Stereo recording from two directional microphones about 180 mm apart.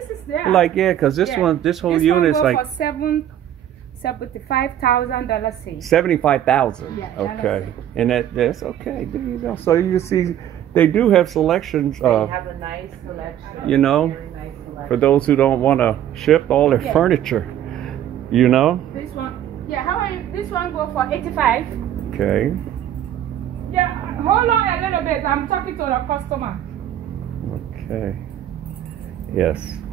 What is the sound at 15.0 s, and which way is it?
A woman's voice, 5° left (ahead or behind).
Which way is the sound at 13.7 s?
Centre (ahead or behind).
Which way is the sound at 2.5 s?
55° left (ahead or behind).